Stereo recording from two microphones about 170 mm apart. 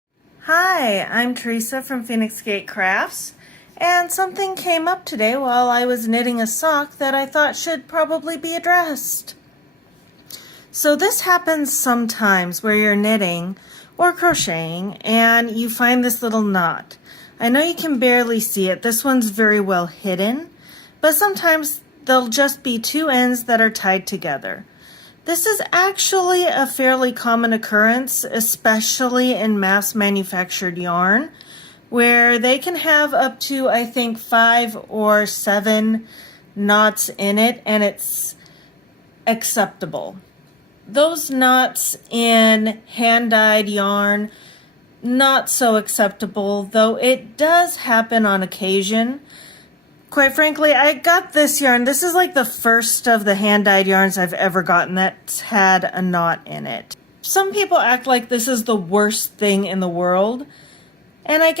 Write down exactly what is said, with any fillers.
Hi, I'm Teresa from Phoenix Gate Crafts, and something came up today while I was knitting a sock that I thought should probably be addressed. So this happens sometimes where you're knitting or crocheting and you find this little knot. I know you can barely see it. This one's very well hidden, but sometimes there'll just be two ends that are tied together. This is actually a fairly common occurrence, especially in mass manufactured yarn, where they can have up to, I think, five or seven knots in it, and it's acceptable. Those knots in hand-dyed yarn, not so acceptable, though it does happen on occasion. Quite frankly, I got this yarn. This is like the first of the hand-dyed yarns I've ever gotten that's had a knot in it. Some people act like this is the worst thing in the world, and I guess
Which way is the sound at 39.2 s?
30° left (ahead or behind).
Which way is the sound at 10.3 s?
20° left (ahead or behind).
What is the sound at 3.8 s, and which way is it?
Speech, 15° left (ahead or behind).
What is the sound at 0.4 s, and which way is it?
A woman's voice, 15° left (ahead or behind).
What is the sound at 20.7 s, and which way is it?
Speech, 20° left (ahead or behind).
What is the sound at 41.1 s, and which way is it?
A woman's voice, 30° left (ahead or behind).